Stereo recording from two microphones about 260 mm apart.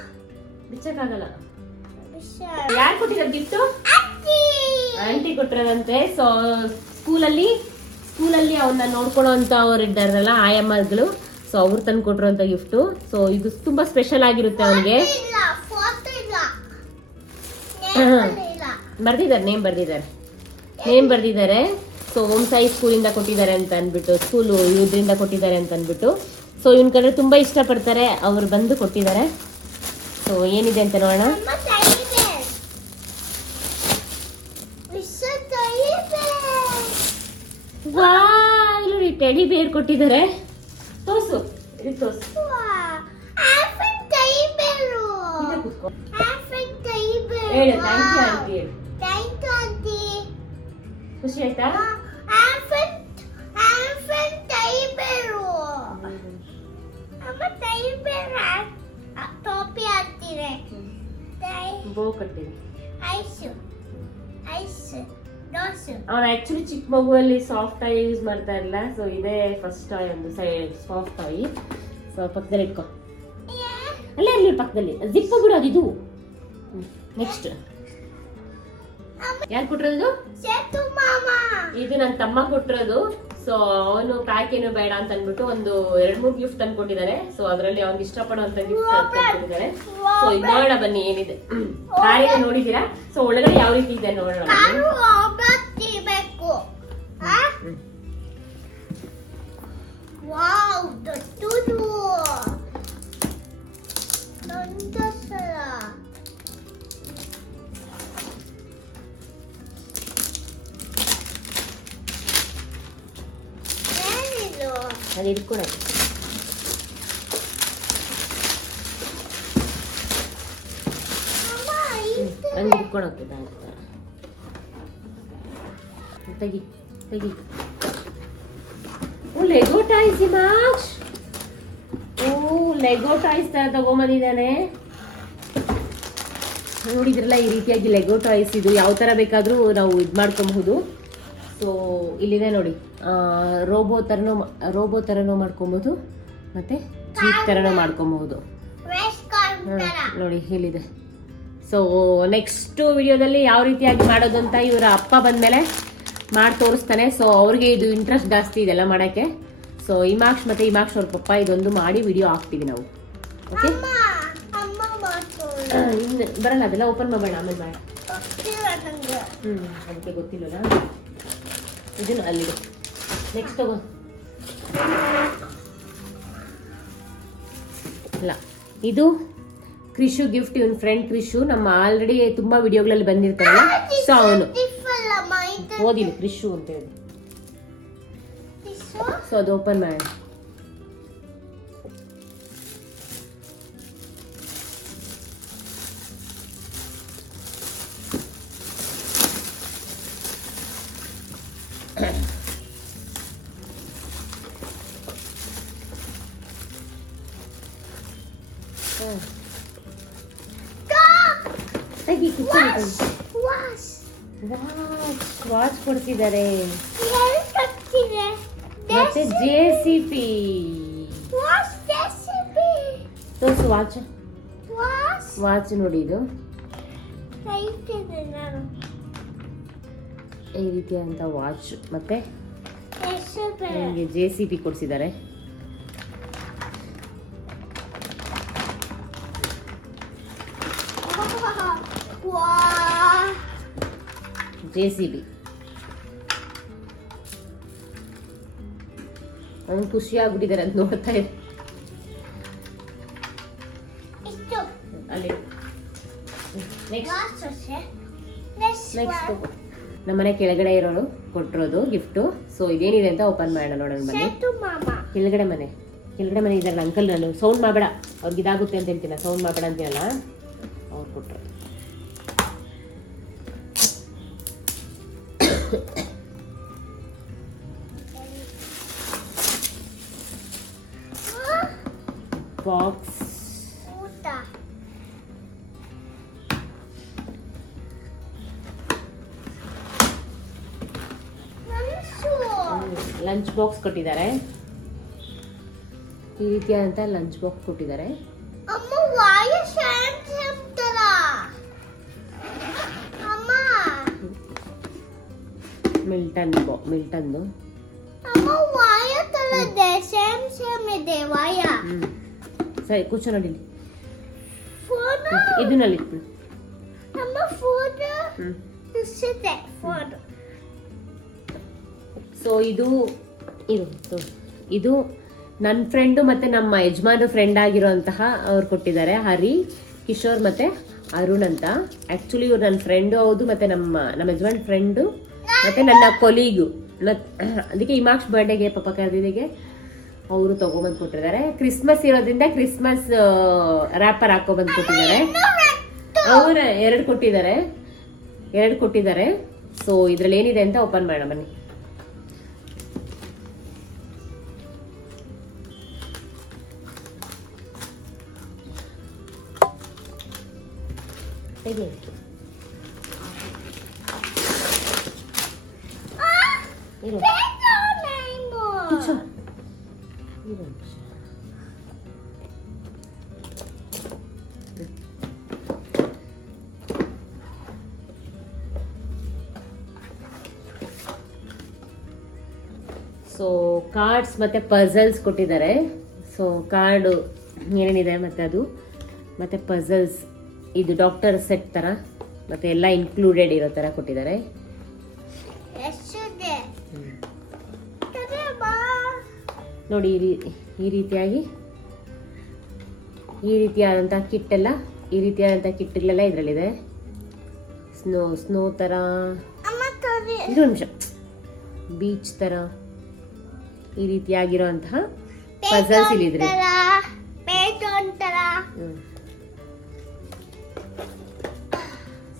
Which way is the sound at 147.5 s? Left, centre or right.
Left.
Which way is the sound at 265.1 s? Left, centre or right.
Left.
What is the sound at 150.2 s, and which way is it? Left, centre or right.
A woman's voice, left.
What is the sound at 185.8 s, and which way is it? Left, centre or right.
A child's voice, left.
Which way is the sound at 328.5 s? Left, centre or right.
Left.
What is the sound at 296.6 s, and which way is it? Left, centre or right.
A woman's voice, left.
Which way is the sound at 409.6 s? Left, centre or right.
Centre.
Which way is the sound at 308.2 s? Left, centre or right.
Centre.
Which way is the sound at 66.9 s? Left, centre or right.
Centre.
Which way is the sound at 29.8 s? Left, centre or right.
Centre.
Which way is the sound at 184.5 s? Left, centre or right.
Centre.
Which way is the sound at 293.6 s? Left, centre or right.
Left.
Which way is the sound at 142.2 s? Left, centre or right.
Left.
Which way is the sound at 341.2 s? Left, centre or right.
Left.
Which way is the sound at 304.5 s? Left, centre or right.
Centre.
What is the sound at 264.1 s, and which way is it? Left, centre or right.
A woman's voice, centre.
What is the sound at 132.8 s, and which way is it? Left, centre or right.
Speech, left.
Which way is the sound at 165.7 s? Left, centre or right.
Left.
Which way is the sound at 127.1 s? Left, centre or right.
Left.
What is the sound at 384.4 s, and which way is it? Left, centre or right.
Speech, left.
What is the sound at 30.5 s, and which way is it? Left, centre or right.
Speech, left.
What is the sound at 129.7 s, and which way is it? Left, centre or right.
Speech, left.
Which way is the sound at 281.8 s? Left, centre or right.
Centre.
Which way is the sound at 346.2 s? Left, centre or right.
Left.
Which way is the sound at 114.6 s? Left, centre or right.
Centre.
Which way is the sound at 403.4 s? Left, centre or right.
Left.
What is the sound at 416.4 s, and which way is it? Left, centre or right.
Child singing, centre.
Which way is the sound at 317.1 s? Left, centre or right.
Centre.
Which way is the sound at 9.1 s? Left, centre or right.
Centre.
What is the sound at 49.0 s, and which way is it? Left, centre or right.
Child singing, centre.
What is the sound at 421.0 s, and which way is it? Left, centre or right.
Music, centre.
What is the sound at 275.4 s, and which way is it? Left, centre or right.
Cough, left.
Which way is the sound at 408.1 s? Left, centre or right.
Left.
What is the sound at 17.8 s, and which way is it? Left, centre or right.
A child's voice, centre.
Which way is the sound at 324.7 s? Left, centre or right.
Left.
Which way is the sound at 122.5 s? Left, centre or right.
Centre.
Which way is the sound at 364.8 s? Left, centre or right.
Centre.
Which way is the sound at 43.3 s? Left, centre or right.
Centre.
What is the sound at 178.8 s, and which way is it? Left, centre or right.
A woman's voice, left.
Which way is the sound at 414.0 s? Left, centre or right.
Left.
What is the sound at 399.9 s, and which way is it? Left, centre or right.
A woman's voice, left.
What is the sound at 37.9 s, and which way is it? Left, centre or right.
Child singing, centre.